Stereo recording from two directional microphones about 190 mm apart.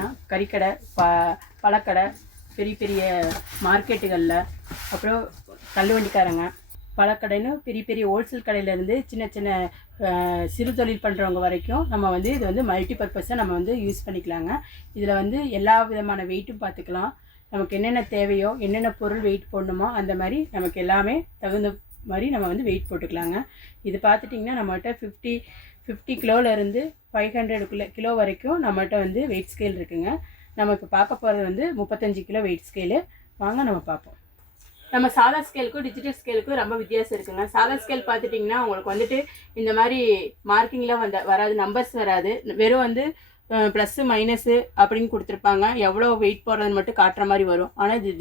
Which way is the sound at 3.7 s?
55° left (ahead or behind).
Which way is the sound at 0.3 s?
50° left (ahead or behind).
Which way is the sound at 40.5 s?
25° left (ahead or behind).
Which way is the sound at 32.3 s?
45° left (ahead or behind).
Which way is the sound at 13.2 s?
45° left (ahead or behind).